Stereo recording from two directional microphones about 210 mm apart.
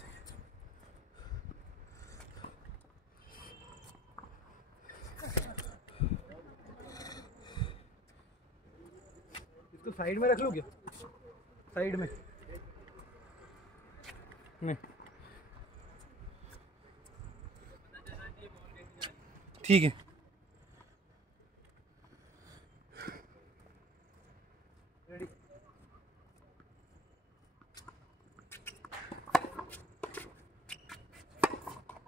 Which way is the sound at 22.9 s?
50° right (ahead or behind).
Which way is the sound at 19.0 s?
25° right (ahead or behind).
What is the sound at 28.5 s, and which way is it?
Beatboxing, 10° left (ahead or behind).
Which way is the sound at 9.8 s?
40° left (ahead or behind).